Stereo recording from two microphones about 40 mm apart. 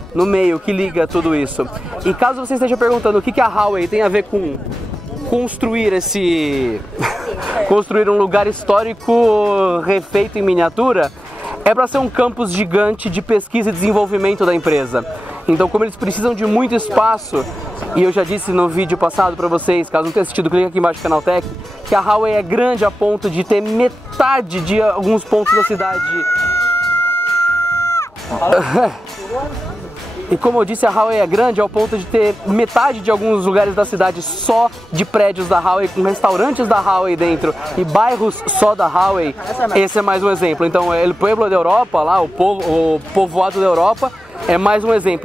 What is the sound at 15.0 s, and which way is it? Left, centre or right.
A man's voice, right.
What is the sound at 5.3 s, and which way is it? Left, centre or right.
Speech, right.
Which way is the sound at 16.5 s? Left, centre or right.
Right.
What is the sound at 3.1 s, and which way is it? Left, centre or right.
Speech, centre.